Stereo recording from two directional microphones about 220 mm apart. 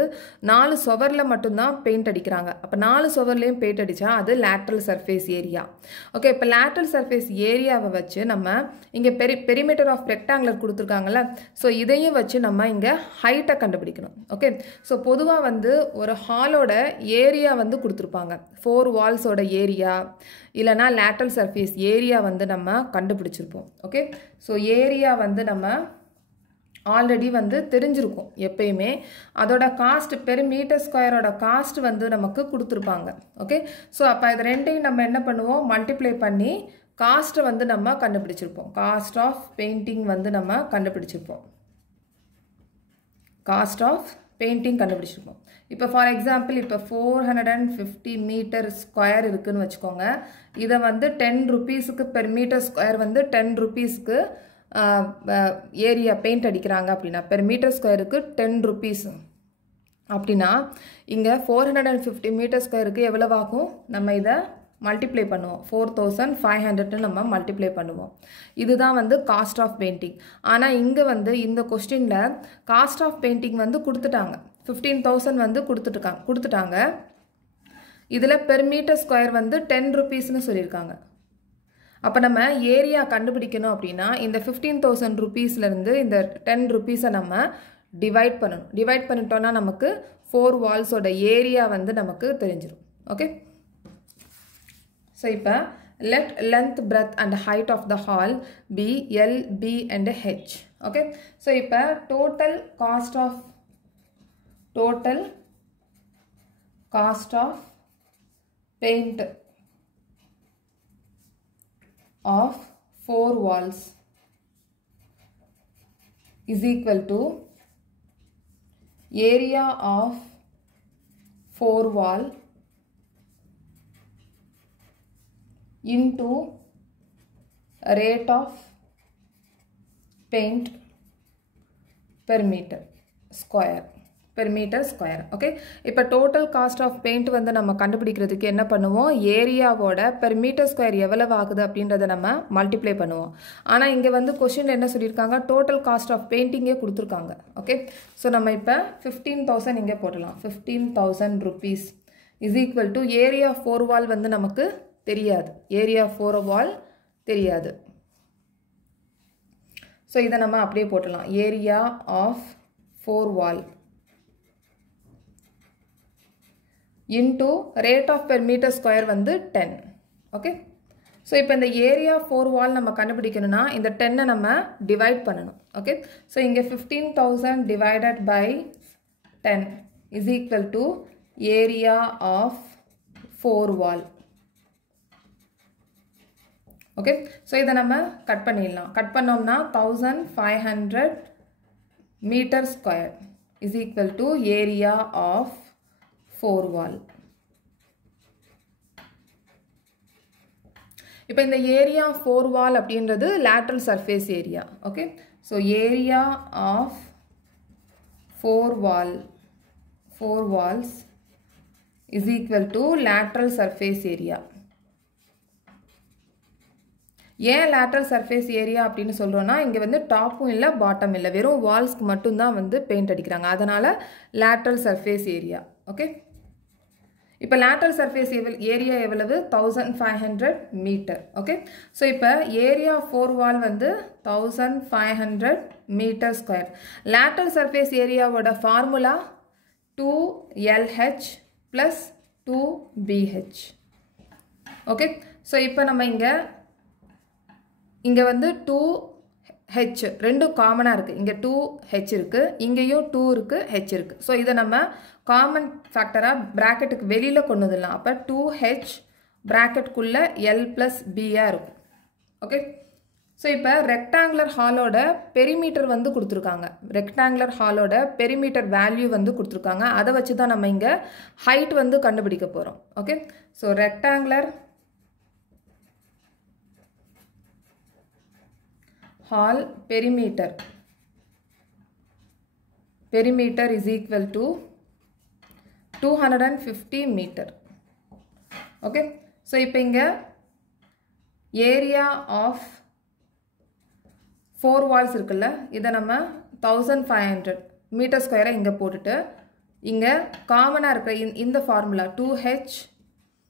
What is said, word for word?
நாலு சுவரில் மட்டும்தான் பெயிண்ட் அடிக்கிறாங்க. அப்போ நாலு சுவர்லேயும் பெயிண்ட் அடித்தா அது லேட்ரல் சர்ஃபேஸ் ஏரியா. ஓகே, இப்போ லேட்ரல் சர்ஃபேஸ் ஏரியாவை வச்சு நம்ம இங்கே பெரி பெரிமீட்டர் ஆஃப் ரெக்டாங்குலர் கொடுத்துருக்காங்கல்ல, ஸோ இதையும் வச்சு நம்ம இங்கே ஹைட்டை கண்டுபிடிக்கணும். ஓகே, ஸோ பொதுவாக வந்து ஒரு ஹாலோட ஏரியா வந்து கொடுத்துருப்பாங்க, ஃபோர் வால்ஸோட ஏரியா இல்லைனா லேட்ரல் சர்ஃபேஸ் ஏரியா வந்து நம்ம கண்டுபிடிச்சிருப்போம். ஓகே, ஸோ ஏரியா வந்து நம்ம ஆல்ரெடி வந்து தெரிஞ்சிருக்கும் எப்பயுமே. அதோட காஸ்ட் பெர் மீட்டர் ஸ்கொயரோட காஸ்ட் வந்து நமக்கு கொடுத்துருப்பாங்க. ஓகே, ஸோ அப்போ இது ரெண்டையும் நம்ம என்ன பண்ணுவோம், மல்டிப்ளை பண்ணி காஸ்ட்டை வந்து நம்ம கண்டுபிடிச்சிருப்போம். காஸ்ட் ஆஃப் பெயிண்டிங் வந்து நம்ம கண்டுபிடிச்சிருப்போம். Cost of painting கண்டுபிடிச்சிருப்போம். இப்போ ஃபார் எக்ஸாம்பிள் இப்போ four hundred and fifty metre square இருக்குதுன்னு வச்சுக்கோங்க. இதை வந்து டென் ருபீஸுக்கு பெர் மீட்டர் ஸ்கொயர் வந்து டென் ருபீஸ்க்கு ஏரியா பெயிண்ட் அடிக்கிறாங்க அப்படின்னா பெர் மீட்டர் ஸ்கொயருக்கு டென் ருபீஸ் அப்படின்னா இங்கே four hundred and fifty metre ஸ்கொயருக்கு எவ்வளவாகும், நம்ம இதை மல்டிப்ளை பண்ணுவோம். ஃபோர் தௌசண்ட் ஃபைவ் ஹண்ட்ரட்னு நம்ம மல்டிப்ளை பண்ணுவோம். இதுதான் வந்து காஸ்ட் ஆஃப் பெயிண்டிங். ஆனால் இங்கே வந்து இந்த கொஸ்டினில் காஸ்ட் ஆஃப் பெயிண்டிங் வந்து கொடுத்துட்டாங்க, ஃபிஃப்டீன் தௌசண்ட் வந்து கொடுத்துட்டுருக்காங்க கொடுத்துட்டாங்க இதில் பெர் மீட்டர் ஸ்கொயர் வந்து டென் ருபீஸ்னு சொல்லியிருக்காங்க. அப்போ நம்ம ஏரியா கண்டுபிடிக்கணும் அப்படின்னா இந்த ஃபிஃப்டீன் தௌசண்ட் ருபீஸ்லேருந்து இந்த டென் ருபீஸை நம்ம டிவைட் பண்ணணும். டிவைட் பண்ணிட்டோன்னா நமக்கு ஃபோர் வால்ஸோட ஏரியா வந்து நமக்கு தெரிஞ்சிடும். ஓகே, ஸோ இப்போ let length breadth and height of the hall P L B and H. Okay, so இப்போ total cost of total cost of paint of four walls is equal to area of four wall into rate of paint per meter square per meter square. Okay, இப்போ total cost of paint வந்து நம்ம கண்டுபிடிக்கிறதுக்கு என்ன பண்ணுவோம், ஏரியாவோட per metre square எவ்வளவு ஆகுது அப்படின்றத நம்ம மல்டிப்ளை பண்ணுவோம். ஆனால் இங்கே வந்து கொஸ்டின் என்ன சொல்லியிருக்காங்க, டோட்டல் காஸ்ட் ஆஃப் பெயிண்டிங்கே கொடுத்துருக்காங்க. ஓகே, ஸோ நம்ம இப்போ ஃபிஃப்டீன் தௌசண்ட் இங்கே போடலாம். Fifteen thousand rupees is equal to area four வால் வந்து நமக்கு தெரியாது, ஏரியா ஃபோர் வால் தெரியாது. ஸோ இதை நம்ம அப்படியே போட்டலாம். Area of four wall into rate of per metre square வந்து டென். ஓகே, ஸோ இப்போ இந்த ஏரியா ஃபோர் வால் நம்ம கண்டுபிடிக்கணும்னா இந்த டென்னை நம்ம டிவைட் பண்ணணும். ஓகே, ஸோ இங்கே fifteen thousand divided by ten is equal to area of four wall. Okay, so இதை நம்ம கட் பண்ணிடலாம். கட் பண்ணோம்னா thousand five hundred metre square is equal to area of four வால். இப்போ இந்த ஏரியா ஃபோர் வால் அப்படின்றது lateral surface area. Okay, so area of four wall four Waals is equal to lateral surface area. ஏன் lateral surface area அப்படின்னு சொல்கிறோன்னா இங்கே வந்து டாப்பும் இல்லை bottom இல்லை, வெறும் வால்ஸ்க்கு மட்டும்தான் வந்து பெயிண்ட் அடிக்கிறாங்க, அதனால் லேட்ரல் சர்ஃபேஸ் ஏரியா. ஓகே, இப்போ லேட்ரல் சர்ஃபேஸ் ஏரியா எவ்வளவு? Thousand five hundred metre. Okay, so இப்போ ஏரியா ஃபோர் வால் வந்து thousand five hundred metre square. Lateral surface ஏரியாவோட formula two LH plus two pH. Okay, so இப்போ நம்ம இங்கே இங்கே வந்து டூ ஹெச் ரெண்டும் காமனாக இருக்குது. இங்கே டூ ஹெச் இருக்குது, இங்கேயும் டூ இருக்குது, ஹெச் இருக்குது. ஸோ இதை நம்ம காமன் ஃபேக்டராக ப்ராக்கெட்டுக்கு வெளியில் கொண்டு வந்துடலாம். அப்போ டூ ஹெச் ப்ராக்கெட்டுக்குள்ளே எல் ப்ளஸ் பியாக இருக்கும். ஓகே, ஸோ இப்போ ரெக்டாங்குலர் ஹாலோட பெரிமீட்டர் வந்து கொடுத்துருக்காங்க. ரெக்டாங்குலர் ஹாலோட பெரிமீட்டர் வேல்யூ வந்து கொடுத்துருக்காங்க. அதை வச்சு தான் நம்ம இங்கே ஹைட் வந்து கண்டுபிடிக்க போகிறோம். Okay, so rectangular hall perimeter perimeter is equal to two hundred fifty meter. Okay, so இப்போ இங்க area of four walls இருக்குல்ல, இதை நம்ம thousand five hundred meter square இங்க போட்டுட்டு இங்க காமனா இருக்கிற இந்த ஃபார்முலா two h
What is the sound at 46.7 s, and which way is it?
A woman's voice, 50° left (ahead or behind).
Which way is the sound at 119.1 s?
40° left (ahead or behind).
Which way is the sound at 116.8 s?
40° left (ahead or behind).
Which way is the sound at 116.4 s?
45° left (ahead or behind).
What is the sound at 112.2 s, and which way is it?
A woman's voice, 40° left (ahead or behind).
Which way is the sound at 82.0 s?
50° left (ahead or behind).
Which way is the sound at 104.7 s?
45° left (ahead or behind).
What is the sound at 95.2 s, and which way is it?
A woman's voice, 50° left (ahead or behind).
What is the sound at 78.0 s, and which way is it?
A woman's voice, 50° left (ahead or behind).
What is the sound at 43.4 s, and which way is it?
Speech, 45° left (ahead or behind).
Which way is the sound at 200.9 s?
50° left (ahead or behind).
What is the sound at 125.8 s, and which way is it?
Speech, 40° left (ahead or behind).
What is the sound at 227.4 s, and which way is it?
A woman's voice, 50° left (ahead or behind).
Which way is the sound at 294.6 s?
50° left (ahead or behind).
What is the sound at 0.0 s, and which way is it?
A woman's voice, 50° left (ahead or behind).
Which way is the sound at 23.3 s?
50° left (ahead or behind).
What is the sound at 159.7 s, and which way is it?
A woman's voice, 45° left (ahead or behind).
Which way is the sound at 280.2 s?
50° left (ahead or behind).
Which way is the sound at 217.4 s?
45° left (ahead or behind).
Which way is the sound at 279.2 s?
50° left (ahead or behind).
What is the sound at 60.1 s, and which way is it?
A woman's voice, 45° left (ahead or behind).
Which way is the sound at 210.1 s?
45° left (ahead or behind).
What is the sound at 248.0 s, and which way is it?
A woman's voice, 50° left (ahead or behind).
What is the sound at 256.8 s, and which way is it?
A woman's voice, 50° left (ahead or behind).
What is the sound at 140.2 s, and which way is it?
A woman's voice, 45° left (ahead or behind).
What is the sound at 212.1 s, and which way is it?
A woman's voice, 45° left (ahead or behind).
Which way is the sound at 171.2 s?
45° left (ahead or behind).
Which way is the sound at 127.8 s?
40° left (ahead or behind).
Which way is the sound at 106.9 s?
45° left (ahead or behind).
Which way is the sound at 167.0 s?
45° left (ahead or behind).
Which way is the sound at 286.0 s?
45° left (ahead or behind).